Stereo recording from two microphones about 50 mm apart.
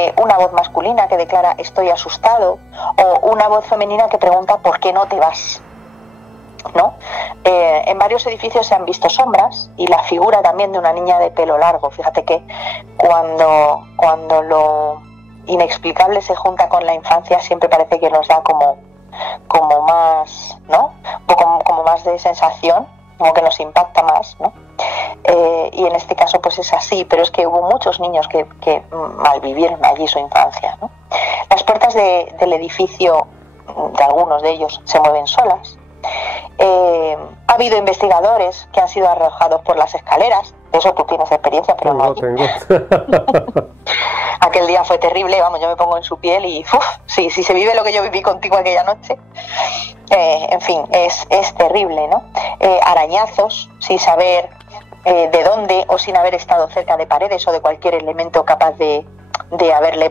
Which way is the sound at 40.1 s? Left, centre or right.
Left.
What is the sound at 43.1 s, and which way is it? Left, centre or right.
Speech, right.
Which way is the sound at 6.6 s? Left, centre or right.
Left.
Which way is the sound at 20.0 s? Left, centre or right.
Left.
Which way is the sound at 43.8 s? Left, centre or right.
Left.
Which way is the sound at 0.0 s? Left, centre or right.
Left.